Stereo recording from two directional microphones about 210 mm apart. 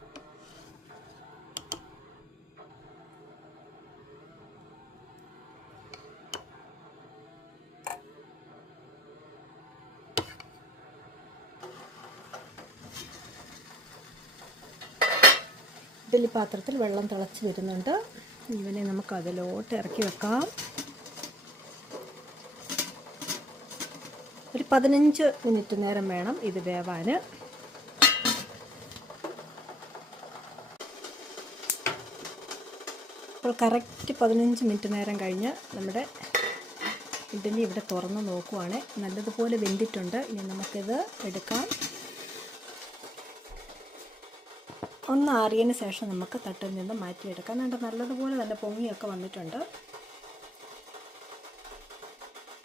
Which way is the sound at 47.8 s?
Centre (ahead or behind).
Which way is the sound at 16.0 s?
15° right (ahead or behind).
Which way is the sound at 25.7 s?
15° right (ahead or behind).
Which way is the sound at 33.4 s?
Centre (ahead or behind).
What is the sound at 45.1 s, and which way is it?
Speech, centre (ahead or behind).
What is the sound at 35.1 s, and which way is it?
Speech, 5° right (ahead or behind).